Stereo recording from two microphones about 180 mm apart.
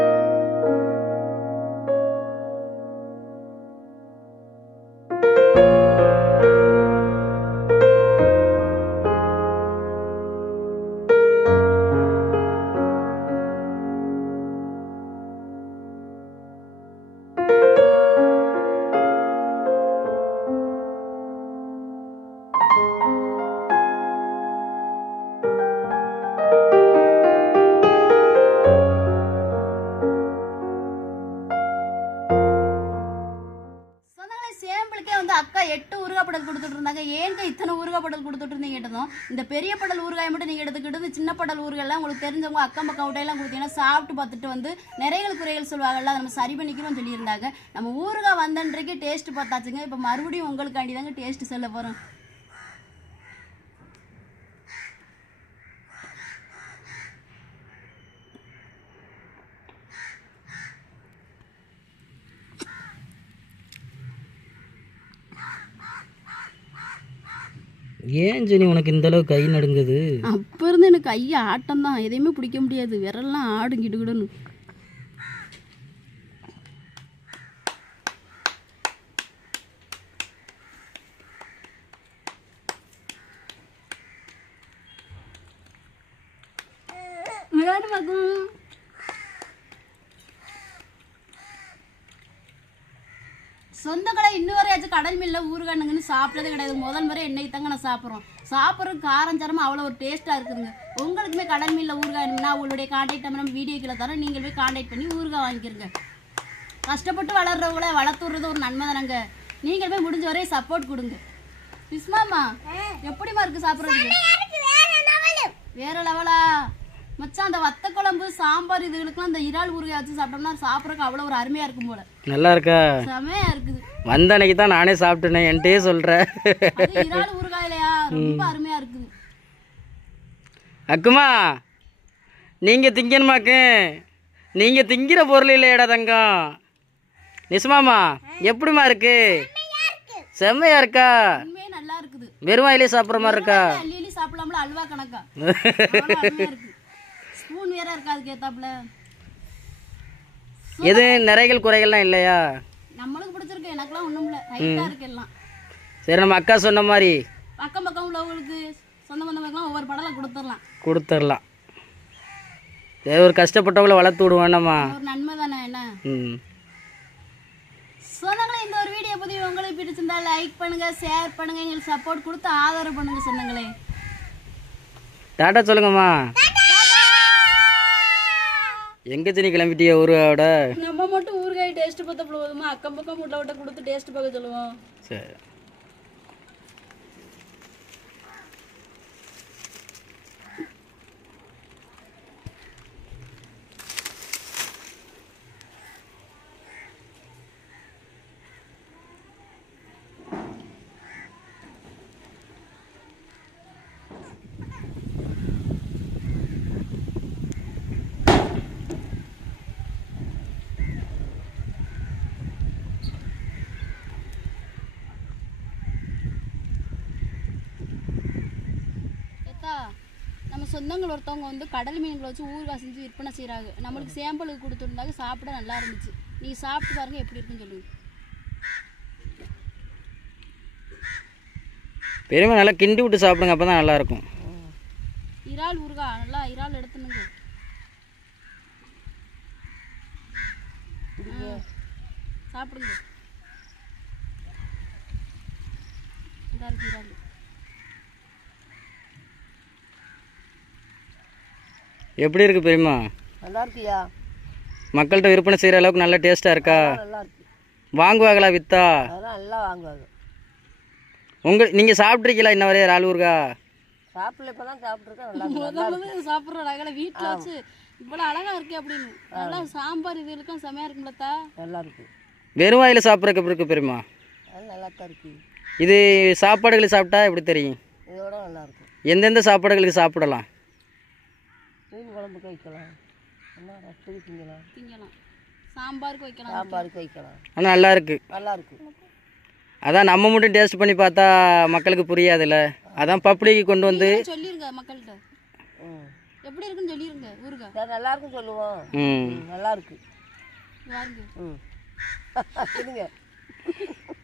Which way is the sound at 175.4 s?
10° right (ahead or behind).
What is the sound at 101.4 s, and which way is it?
A woman's voice, 10° right (ahead or behind).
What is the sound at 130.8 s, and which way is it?
A man's voice, 5° right (ahead or behind).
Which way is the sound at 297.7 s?
15° right (ahead or behind).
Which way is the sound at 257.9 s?
5° right (ahead or behind).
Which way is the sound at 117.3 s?
10° right (ahead or behind).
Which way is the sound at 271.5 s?
15° right (ahead or behind).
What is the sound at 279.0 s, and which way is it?
Speech, 5° right (ahead or behind).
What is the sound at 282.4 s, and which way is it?
A man's voice, 15° right (ahead or behind).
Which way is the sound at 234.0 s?
5° right (ahead or behind).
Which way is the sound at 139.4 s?
25° right (ahead or behind).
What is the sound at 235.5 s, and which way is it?
Speech, centre (ahead or behind).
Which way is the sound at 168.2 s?
10° right (ahead or behind).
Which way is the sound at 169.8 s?
5° right (ahead or behind).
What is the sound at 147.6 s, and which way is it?
Speech, 10° right (ahead or behind).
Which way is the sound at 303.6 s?
5° right (ahead or behind).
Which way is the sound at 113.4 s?
10° right (ahead or behind).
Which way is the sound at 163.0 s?
10° right (ahead or behind).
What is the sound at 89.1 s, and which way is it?
Crow, 20° right (ahead or behind).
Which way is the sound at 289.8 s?
5° right (ahead or behind).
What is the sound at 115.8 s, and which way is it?
A woman's voice, 10° right (ahead or behind).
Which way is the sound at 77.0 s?
20° right (ahead or behind).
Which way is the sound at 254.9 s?
5° right (ahead or behind).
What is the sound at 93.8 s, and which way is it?
A woman's voice, 10° right (ahead or behind).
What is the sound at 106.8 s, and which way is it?
A woman's voice, 10° right (ahead or behind).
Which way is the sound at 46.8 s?
10° right (ahead or behind).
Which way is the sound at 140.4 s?
10° right (ahead or behind).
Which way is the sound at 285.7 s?
Centre (ahead or behind).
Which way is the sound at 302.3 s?
20° right (ahead or behind).